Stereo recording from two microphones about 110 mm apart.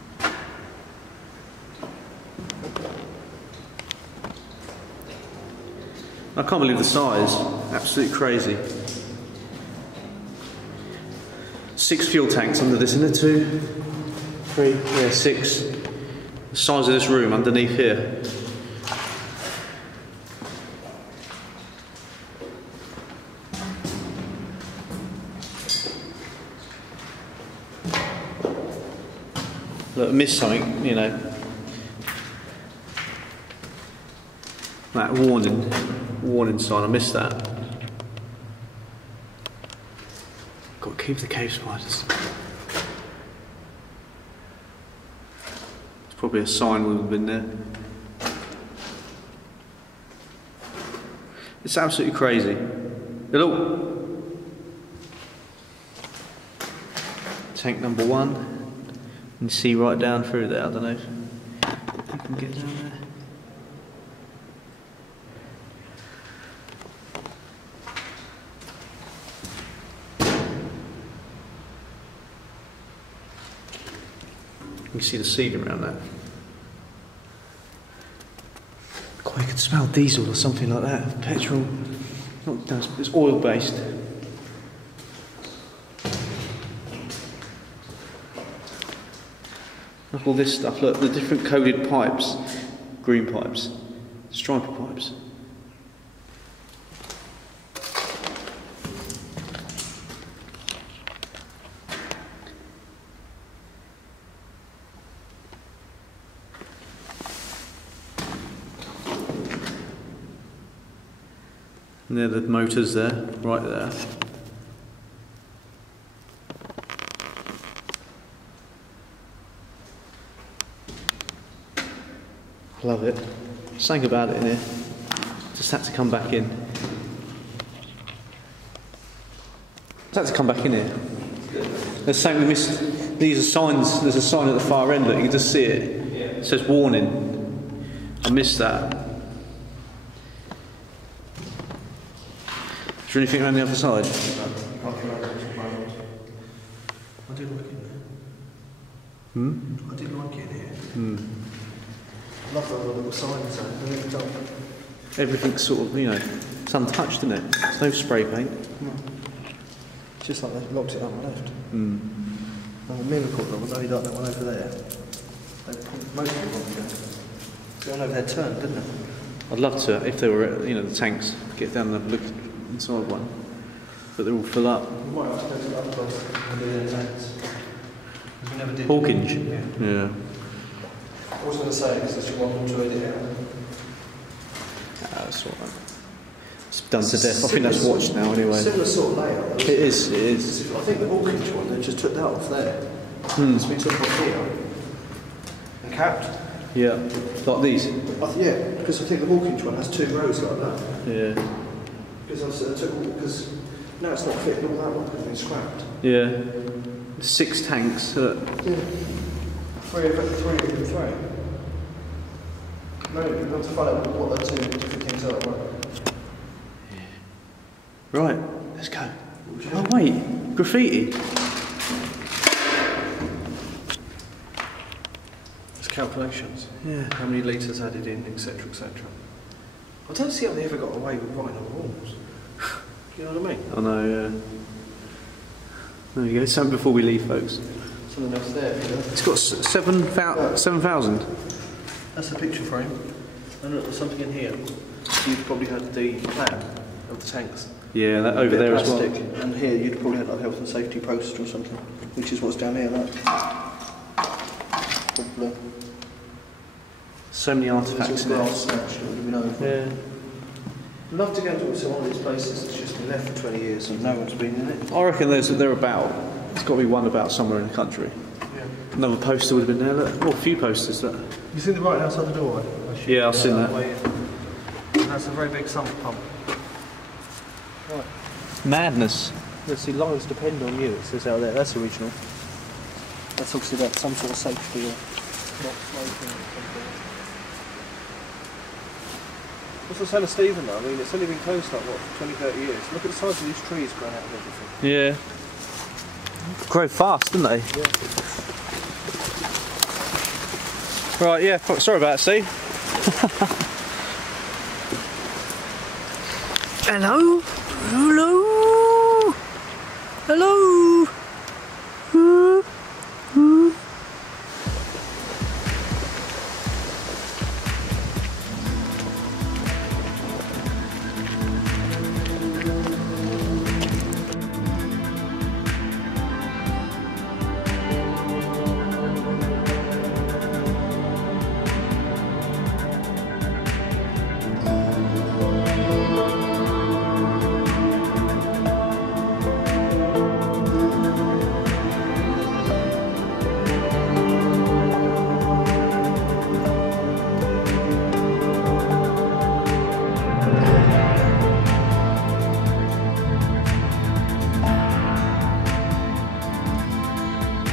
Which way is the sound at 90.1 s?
Centre (ahead or behind).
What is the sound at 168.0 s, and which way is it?
Speech, 20° right (ahead or behind).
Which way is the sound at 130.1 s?
45° right (ahead or behind).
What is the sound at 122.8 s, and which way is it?
A man's voice, centre (ahead or behind).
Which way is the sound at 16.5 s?
5° right (ahead or behind).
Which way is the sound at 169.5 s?
15° right (ahead or behind).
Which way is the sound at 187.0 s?
35° right (ahead or behind).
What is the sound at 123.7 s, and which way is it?
A man's voice, 15° right (ahead or behind).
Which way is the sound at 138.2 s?
10° right (ahead or behind).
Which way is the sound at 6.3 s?
20° right (ahead or behind).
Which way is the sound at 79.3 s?
25° right (ahead or behind).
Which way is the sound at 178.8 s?
25° right (ahead or behind).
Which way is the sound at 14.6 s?
30° right (ahead or behind).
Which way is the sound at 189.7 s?
30° right (ahead or behind).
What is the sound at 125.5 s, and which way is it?
A man's voice, 20° right (ahead or behind).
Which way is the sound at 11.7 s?
20° right (ahead or behind).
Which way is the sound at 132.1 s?
20° right (ahead or behind).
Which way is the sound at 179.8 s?
40° right (ahead or behind).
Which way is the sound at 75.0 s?
15° right (ahead or behind).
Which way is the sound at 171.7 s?
25° right (ahead or behind).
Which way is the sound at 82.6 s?
15° right (ahead or behind).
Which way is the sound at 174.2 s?
20° right (ahead or behind).